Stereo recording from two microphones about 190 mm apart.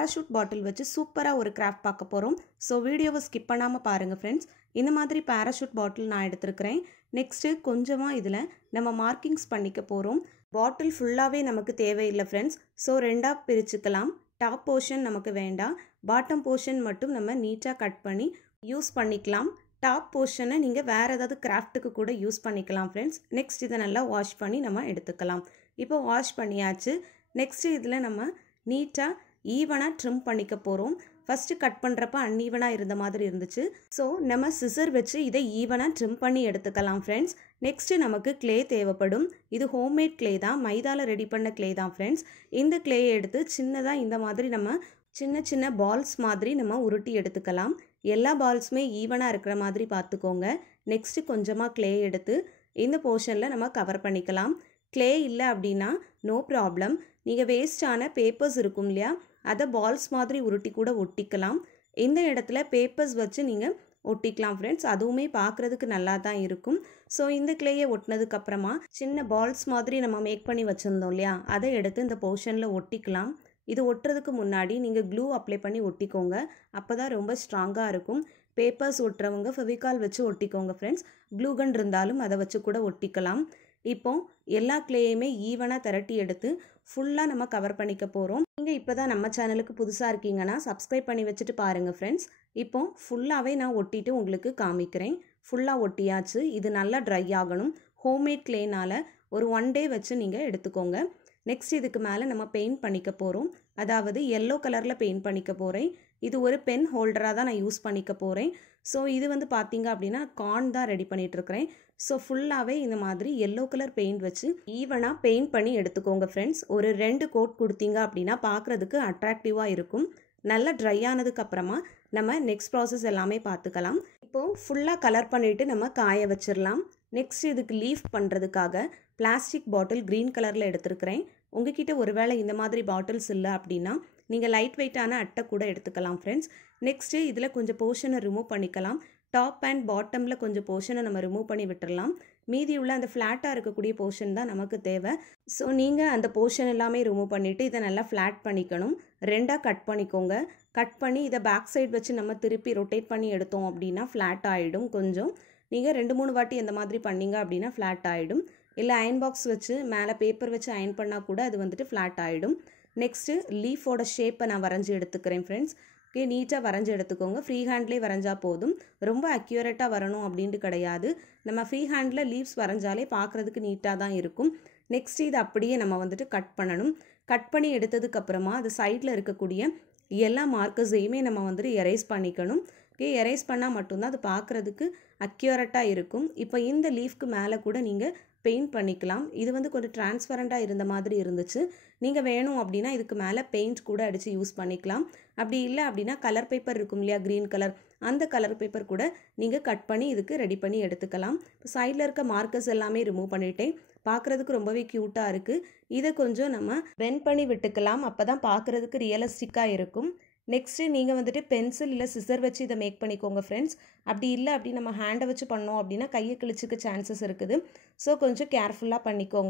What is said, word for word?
Parachute பாட்டில் வச்சு சூப்பராக ஒரு கிராஃப்ட் பார்க்க போகிறோம். ஸோ வீடியோவை ஸ்கிப் பண்ணாமல் பாருங்கள் ஃப்ரெண்ட்ஸ். இந்த மாதிரி பேராஷூட் பாட்டில் நான் எடுத்துருக்கிறேன். நெக்ஸ்ட்டு கொஞ்சமாக இதில் நம்ம மார்க்கிங்ஸ் பண்ணிக்க போகிறோம். பாட்டில் ஃபுல்லாகவே நமக்கு தேவையில்லை ஃப்ரெண்ட்ஸ். ஸோ ரெண்டாக பிரிச்சுக்கலாம். டாப் போர்ஷன் நமக்கு வேண்டாம், பாட்டம் போர்ஷன் மட்டும் நம்ம நீட்டாக கட் பண்ணி யூஸ் பண்ணிக்கலாம். டாப் போர்ஷனை நீங்கள் வேறு ஏதாவது கிராஃப்ட்டுக்கு கூட யூஸ் பண்ணிக்கலாம் ஃப்ரெண்ட்ஸ். நெக்ஸ்ட் இதை நல்லா வாஷ் பண்ணி நம்ம எடுத்துக்கலாம். இப்போ வாஷ் பண்ணியாச்சு. நெக்ஸ்ட்டு இதில் நம்ம நீட்டாக ஈவனாக ட்ரிம் பண்ணிக்க போகிறோம். ஃபஸ்ட்டு கட் பண்ணுறப்ப அன்ஈவனாக இருந்த மாதிரி இருந்துச்சு. ஸோ நம்ம சிசர் வச்சு இதை ஈவனாக ட்ரிம் பண்ணி எடுத்துக்கலாம் ஃப்ரெண்ட்ஸ். நெக்ஸ்ட்டு நமக்கு கிளே தேவைப்படும். இது ஹோம்மேட் கிளே தான், மைதாவில் ரெடி பண்ண கிளே தான் ஃப்ரெண்ட்ஸ். இந்த கிளேயை எடுத்து சின்னதாக இந்த மாதிரி நம்ம சின்ன சின்ன பால்ஸ் மாதிரி நம்ம உருட்டி எடுத்துக்கலாம். எல்லா பால்ஸுமே ஈவனாக இருக்கிற மாதிரி பார்த்துக்கோங்க. நெக்ஸ்ட்டு கொஞ்சமாக கிளே எடுத்து இந்த போர்ஷனில் நம்ம கவர் பண்ணிக்கலாம். கிளே இல்லை அப்படின்னா நோ ப்ராப்ளம், நீங்கள் வேஸ்டான பேப்பர்ஸ் இருக்கும் இல்லையா, அதை பால்ஸ் மாதிரி உருட்டி கூட ஒட்டிக்கலாம். இந்த இடத்துல பேப்பர்ஸ் வச்சு நீங்கள் ஒட்டிக்கலாம் ஃப்ரெண்ட்ஸ். அதுவுமே பார்க்குறதுக்கு நல்லா தான் இருக்கும். ஸோ இந்த கிளேயை ஒட்டினதுக்கப்புறமா சின்ன பால்ஸ் மாதிரி நம்ம மேக் பண்ணி வச்சுருந்தோம் இல்லையா, அதை எடுத்து இந்த போர்ஷனில் ஒட்டிக்கலாம். இது ஒட்டுறதுக்கு முன்னாடி நீங்கள் க்ளூ அப்ளை பண்ணி ஒட்டிக்கோங்க. அப்போ தான் ரொம்ப ஸ்ட்ராங்காக இருக்கும். பேப்பர்ஸ் ஒட்டுறவங்க ஃபெவிகால் வச்சு ஒட்டிக்கோங்க ஃப்ரெண்ட்ஸ். க்ளூகன் இருந்தாலும் அதை வச்சு கூட ஒட்டிக்கலாம். இப்போ எல்லா கிளேயுமே ஈவனாக திரட்டி எடுத்து ஃபுல்லாக நம்ம கவர் பண்ணிக்க போகிறோம். நீங்கள் இப்போ தான் நம்ம சேனலுக்கு புதுசாக இருக்கீங்கன்னா சப்ஸ்கிரைப் பண்ணி வச்சுட்டு பாருங்கள் ஃப்ரெண்ட்ஸ். இப்போ ஃபுல்லாகவே நான் ஒட்டிட்டு உங்களுக்கு காமிக்கிறேன். ஃபுல்லாக ஒட்டியாச்சு. இது நல்லா ட்ரை ஆகணும். ஹோம்மேட் கிளேனால் ஒரு ஒன் டே வச்சு நீங்கள் எடுத்துக்கோங்க. நெக்ஸ்ட் இதுக்கு மேலே நம்ம பெயிண்ட் பண்ணிக்க போகிறோம். அதாவது எல்லோ கலரில் பெயிண்ட் பண்ணிக்க போகிறேன். இது ஒரு பென் ஹோல்டராக தான் நான் யூஸ் பண்ணிக்க போகிறேன். ஸோ இது வந்து பார்த்திங்க அப்படின்னா கார்ன் தான் ரெடி பண்ணிகிட்ருக்கிறேன். ஸோ ஃபுல்லாகவே இந்த மாதிரி எல்லோ கலர் பெயிண்ட் வச்சு ஈவனாக பெயிண்ட் பண்ணி எடுத்துக்கோங்க ஃப்ரெண்ட்ஸ். ஒரு ரெண்டு கோட் கொடுத்தீங்க அப்படின்னா பார்க்குறதுக்கு அட்ராக்டிவாக இருக்கும். நல்லா ட்ரை ஆனதுக்கப்புறமா நம்ம நெக்ஸ்ட் ப்ராசஸ் எல்லாமே பார்த்துக்கலாம். இப்போது ஃபுல்லாக கலர் பண்ணிவிட்டு நம்ம காய வச்சிடலாம். நெக்ஸ்ட் இதுக்கு லீஃப் பண்ணுறதுக்காக பிளாஸ்டிக் பாட்டில் க்ரீன் கலரில் எடுத்துருக்கிறேன். உங்ககிட்ட ஒருவேளை இந்த மாதிரி பாட்டில்ஸ் இல்லை அப்படின்னா நீங்கள் லைட் வெயிட்டான அட்டை கூட எடுத்துக்கலாம் ஃப்ரெண்ட்ஸ். நெக்ஸ்ட்டு இதில் கொஞ்சம் போர்ஷனை ரிமூவ் பண்ணிக்கலாம். டாப் அண்ட் பாட்டமில் கொஞ்சம் போர்ஷனை நம்ம ரிமூவ் பண்ணி விட்டுடலாம். மீதி உள்ள அந்த ஃப்ளாட்டாக இருக்கக்கூடிய போர்ஷன் தான் நமக்கு தேவை. ஸோ நீங்கள் அந்த போர்ஷன் எல்லாமே ரிமூவ் பண்ணிவிட்டு இதை நல்லா ஃப்ளாட் பண்ணிக்கணும். ரெண்டாக கட் பண்ணிக்கோங்க. கட் பண்ணி இதை பேக் சைட் வச்சு நம்ம திருப்பி ரொட்டேட் பண்ணி எடுத்தோம் அப்படின்னா ஃப்ளாட் ஆகிடும். கொஞ்சம் நீங்கள் ரெண்டு மூணு வாட்டி இந்த மாதிரி பண்ணிங்க அப்படின்னா ஃப்ளாட் ஆகிடும். இல்லை அயன் பாக்ஸ் வச்சு மேலே பேப்பர் வச்சு அயன் பண்ணால் கூட அது வந்துட்டு ஃப்ளாட் ஆகிடும். நெக்ஸ்ட்டு லீஃபோட ஷேப்பை நான் வரைஞ்சி எடுத்துக்கிறேன் ஃப்ரெண்ட்ஸ். ஓகே, நீட்டாக வரைஞ்சி எடுத்துக்கோங்க. ஃப்ரீ ஹேண்ட்லேயே வரைஞ்சால் போதும். ரொம்ப அக்யூரேட்டாக வரணும் அப்படின்ட்டு கிடையாது. நம்ம ஃப்ரீ ஹேண்டில் லீவ்ஸ் வரைஞ்சாலே பார்க்குறதுக்கு நீட்டாக தான் இருக்கும். நெக்ஸ்ட் இது அப்படியே நம்ம வந்துட்டு கட் பண்ணணும். கட் பண்ணி எடுத்ததுக்கப்புறமா அது சைடில் இருக்கக்கூடிய எல்லா மார்க்கர்ஸையுமே நம்ம வந்துட்டு எரேஸ் பண்ணிக்கணும். ஓகே, எரேஸ் பண்ணால் மட்டும்தான் அது பார்க்குறதுக்கு அக்யூரேட்டாக இருக்கும். இப்போ இந்த லீஃப்க்கு மேலே கூட நீங்கள் பெயிண்ட் பண்ணிக்கலாம். இது வந்து கொஞ்சம் டிரான்ஸ்பரண்ட்டாக இருந்த மாதிரி இருந்துச்சு. நீங்கள் வேணும் அப்படின்னா இதுக்கு மேலே பெயிண்ட் கூட அடித்து யூஸ் பண்ணிக்கலாம். அப்படி இல்லை அப்படின்னா கலர் பேப்பர் இருக்கும் இல்லையா, க்ரீன் கலர், அந்த கலர் பேப்பர் கூட நீங்கள் கட் பண்ணி இதுக்கு ரெடி பண்ணி எடுத்துக்கலாம். இப்போ சைடில் இருக்க மார்க்கர்ஸ் எல்லாமே ரிமூவ் பண்ணிவிட்டேன். பார்க்குறதுக்கு ரொம்பவே க்யூட்டாக இருக்குது. இதை கொஞ்சம் நம்ம பெண்ட் பண்ணி விட்டுக்கலாம். அப்போ தான் பார்க்குறதுக்கு ரியலிஸ்டிக்காக இருக்கும். நெக்ஸ்ட்டு நீங்கள் வந்துட்டு பென்சில் இல்லை சிசர் வச்சு இதை மேக் பண்ணிக்கோங்க ஃப்ரெண்ட்ஸ். அப்படி இல்லை அப்படி நம்ம ஹேண்டை வச்சு பண்ணோம் அப்படின்னா கையை கிழிச்சிக்க சான்சஸ் இருக்குது. ஸோ கொஞ்சம் கேர்ஃபுல்லாக பண்ணிக்கோங்க.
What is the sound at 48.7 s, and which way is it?
Speech, 40° left (ahead or behind).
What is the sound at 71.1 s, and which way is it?
Speech, 25° left (ahead or behind).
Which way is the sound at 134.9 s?
35° left (ahead or behind).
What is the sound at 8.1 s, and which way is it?
A woman's voice, 25° left (ahead or behind).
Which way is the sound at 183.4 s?
35° left (ahead or behind).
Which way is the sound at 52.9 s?
45° left (ahead or behind).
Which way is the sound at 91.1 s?
25° left (ahead or behind).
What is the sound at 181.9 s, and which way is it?
Speech, 20° left (ahead or behind).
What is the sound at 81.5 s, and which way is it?
Speech, 30° left (ahead or behind).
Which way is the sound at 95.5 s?
45° left (ahead or behind).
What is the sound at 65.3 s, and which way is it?
Speech, 40° left (ahead or behind).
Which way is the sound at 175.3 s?
35° left (ahead or behind).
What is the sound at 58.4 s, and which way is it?
Speech, 45° left (ahead or behind).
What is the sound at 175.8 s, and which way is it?
Speech, 35° left (ahead or behind).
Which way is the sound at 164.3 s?
40° left (ahead or behind).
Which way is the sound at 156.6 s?
45° left (ahead or behind).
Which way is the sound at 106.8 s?
40° left (ahead or behind).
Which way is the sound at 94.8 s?
20° left (ahead or behind).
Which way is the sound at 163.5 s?
90° left.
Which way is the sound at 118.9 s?
30° left (ahead or behind).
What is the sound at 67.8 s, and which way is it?
Speech, 45° left (ahead or behind).